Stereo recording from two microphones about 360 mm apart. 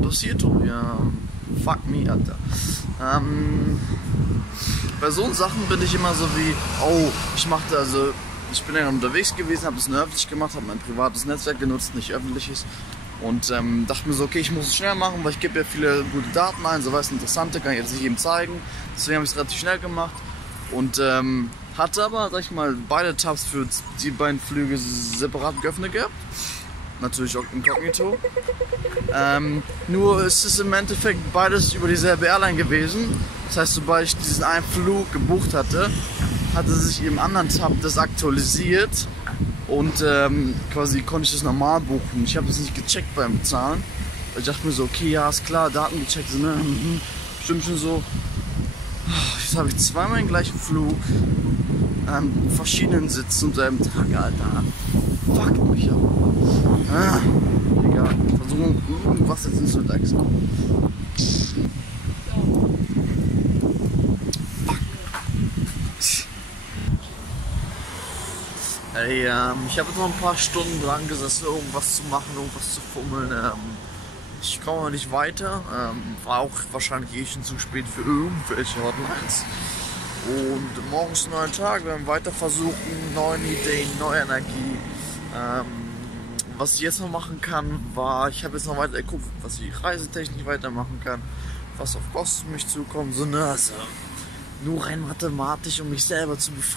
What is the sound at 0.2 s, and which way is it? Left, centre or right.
Speech, centre.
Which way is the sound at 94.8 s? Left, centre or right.
Centre.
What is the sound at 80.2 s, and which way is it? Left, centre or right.
Speech, centre.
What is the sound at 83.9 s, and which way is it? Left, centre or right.
Speech, centre.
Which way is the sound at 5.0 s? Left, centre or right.
Centre.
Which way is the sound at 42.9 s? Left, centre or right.
Centre.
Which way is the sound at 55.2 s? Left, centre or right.
Right.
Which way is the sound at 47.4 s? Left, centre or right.
Centre.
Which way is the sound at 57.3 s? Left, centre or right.
Right.